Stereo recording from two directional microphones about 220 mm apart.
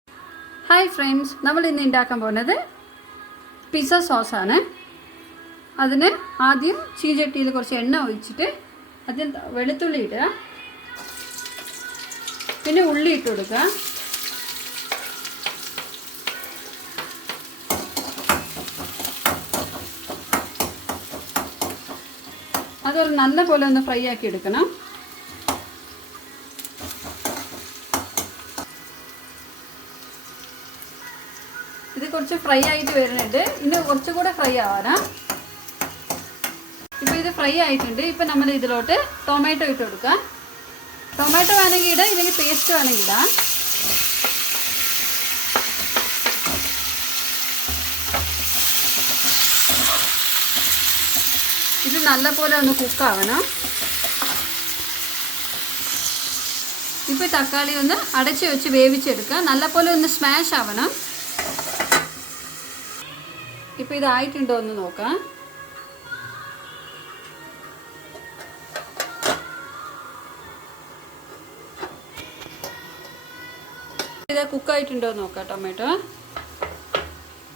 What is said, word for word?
Hi friends, നമ്മൾ ഇന്ന് ഉണ്ടാക്കാൻ പോകുന്നത് പിസ്സ സോസാണ്. അതിന് ആദ്യം ചീഞ്ചട്ടിയിൽ കുറച്ച് എണ്ണ ഒഴിച്ചിട്ട് ആദ്യം വെളുത്തുള്ളി ഇടുക, പിന്നെ ഉള്ളി ഇട്ട് കൊടുക്കുക, അതൊരു നല്ല പോലെ ഒന്ന് ഫ്രൈ ആക്കി എടുക്കണം. ഇത് കുറച്ച് ഫ്രൈ ആയിട്ട് വരുന്നുണ്ട്, ഇന്ന് കുറച്ചുകൂടെ ഫ്രൈ ആവാനാ. ഇപ്പോൾ ഇത് ഫ്രൈ ആയിട്ടുണ്ട്. ഇപ്പോൾ നമ്മൾ ഇതിലോട്ട് ടൊമാറ്റോ ഇട്ട് കൊടുക്കാം. ടൊമാറ്റോ വേണമെങ്കിൽ ഇടാം, ഇല്ലെങ്കിൽ പേസ്റ്റ് വേണമെങ്കിൽ ഇടാം. ഇത് നല്ലപോലെ ഒന്ന് കുക്കാവണം. ഇപ്പോൾ തക്കാളി ഒന്ന് അടച്ച് വെച്ച് വേവിച്ചെടുക്കുക. നല്ലപോലെ ഒന്ന് സ്മാഷ് ആവണം. ഇപ്പോൾ ഇതായിട്ടുണ്ടോ എന്ന് നോക്കാം. ഇത് കുക്കായിട്ടുണ്ടോ എന്ന് നോക്കാം ടൊമാറ്റോ.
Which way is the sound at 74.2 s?
5° right (ahead or behind).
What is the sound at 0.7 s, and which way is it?
A woman's voice, 15° left (ahead or behind).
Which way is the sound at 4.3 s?
15° left (ahead or behind).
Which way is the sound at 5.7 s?
10° left (ahead or behind).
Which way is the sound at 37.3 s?
5° left (ahead or behind).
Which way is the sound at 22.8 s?
20° left (ahead or behind).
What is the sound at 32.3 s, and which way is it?
Speech, 10° left (ahead or behind).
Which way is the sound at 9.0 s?
25° left (ahead or behind).